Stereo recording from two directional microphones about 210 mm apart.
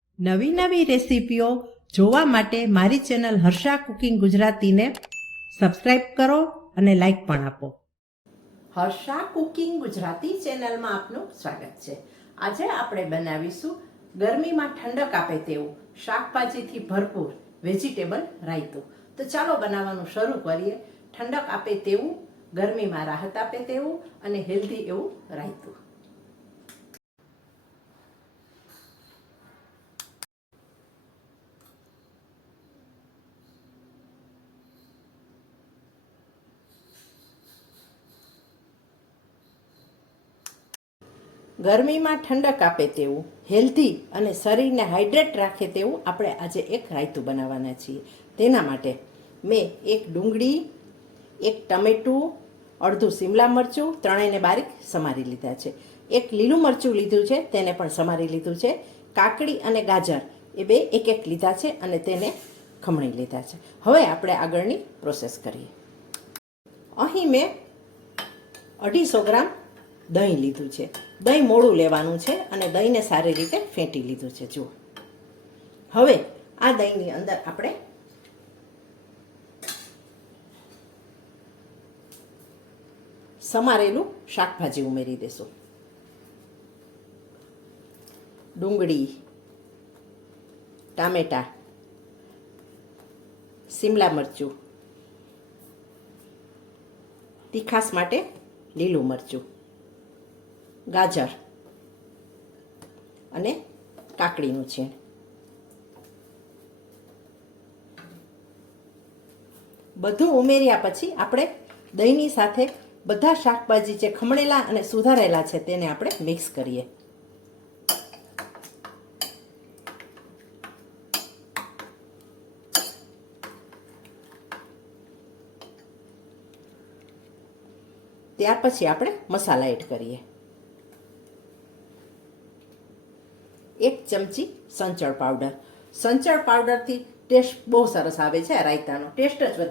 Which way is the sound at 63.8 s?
30° left (ahead or behind).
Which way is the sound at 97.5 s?
35° left (ahead or behind).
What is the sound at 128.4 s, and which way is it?
A woman's voice, 35° left (ahead or behind).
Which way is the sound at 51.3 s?
35° left (ahead or behind).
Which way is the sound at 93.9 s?
35° left (ahead or behind).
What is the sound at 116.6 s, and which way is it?
A woman's voice, 35° left (ahead or behind).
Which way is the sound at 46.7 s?
30° left (ahead or behind).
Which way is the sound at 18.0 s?
5° right (ahead or behind).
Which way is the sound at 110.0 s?
35° left (ahead or behind).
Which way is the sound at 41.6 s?
30° left (ahead or behind).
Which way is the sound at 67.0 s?
35° left (ahead or behind).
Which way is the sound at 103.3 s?
35° left (ahead or behind).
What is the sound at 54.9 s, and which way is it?
A woman's voice, 35° left (ahead or behind).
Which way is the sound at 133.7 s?
35° left (ahead or behind).